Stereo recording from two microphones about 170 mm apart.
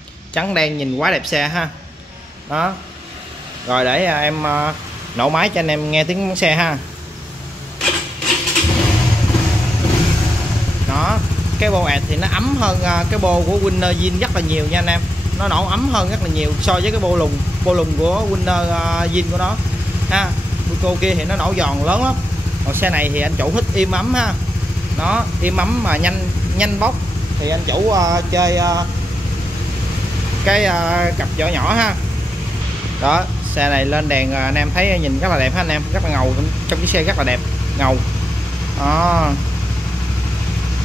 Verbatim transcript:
Trắng đen nhìn quá đẹp xe ha. Đó. Rồi để em nổ máy cho anh em nghe tiếng xe ha. Đó, cái bô ẹt thì nó ấm hơn cái bô của Winner zin rất là nhiều nha anh em. Nó nổ ấm hơn rất là nhiều so với cái bô lùng bô lùng của Winner zin của nó ha. Cô kia thì nó nổ giòn lớn lắm. Còn xe này thì anh chủ thích im ấm ha. Nó im ấm mà nhanh nhanh bốc thì anh chủ uh, chơi uh, cái uh, cặp vỏ nhỏ ha. Đó, xe này lên đèn anh em thấy nhìn rất là đẹp ha anh em, rất là ngầu, trong chiếc xe rất là đẹp ngầu. Đó.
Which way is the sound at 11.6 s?
5° right (ahead or behind).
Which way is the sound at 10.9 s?
Centre (ahead or behind).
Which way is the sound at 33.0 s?
5° right (ahead or behind).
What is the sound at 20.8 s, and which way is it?
Speech, 5° right (ahead or behind).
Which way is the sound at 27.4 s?
20° right (ahead or behind).